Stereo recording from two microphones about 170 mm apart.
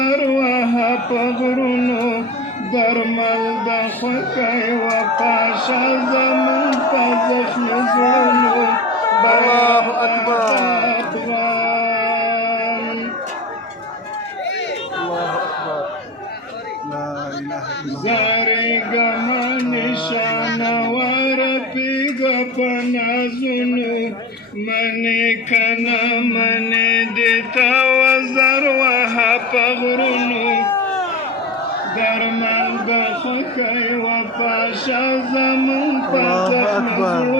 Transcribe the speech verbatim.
arwah pagruno درمل د خوکای و پاشا زمون په زخم زړونو الله اکبر الله اکبر لا اله الا زاری ګمان شانور پیګ پنازونو منی کنا منی دیتا وزر وه پغرونو درمل بخکای و پاشا زمون په زخم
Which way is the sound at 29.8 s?
25° left (ahead or behind).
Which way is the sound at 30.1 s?
40° left (ahead or behind).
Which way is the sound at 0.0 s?
20° left (ahead or behind).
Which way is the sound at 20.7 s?
25° left (ahead or behind).